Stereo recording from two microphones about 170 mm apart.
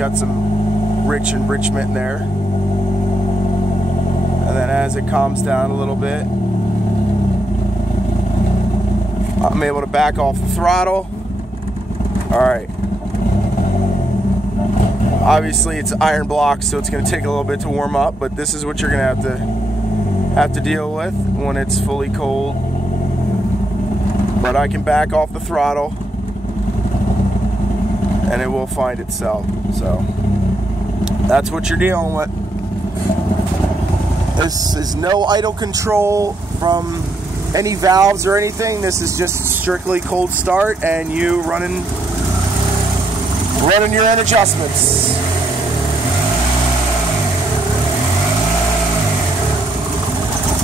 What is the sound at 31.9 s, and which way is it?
Speech, 15° right (ahead or behind).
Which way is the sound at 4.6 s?
5° right (ahead or behind).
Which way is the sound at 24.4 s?
Centre (ahead or behind).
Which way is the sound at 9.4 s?
Centre (ahead or behind).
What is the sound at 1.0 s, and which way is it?
Speech, 5° right (ahead or behind).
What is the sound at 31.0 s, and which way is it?
Speech, 5° right (ahead or behind).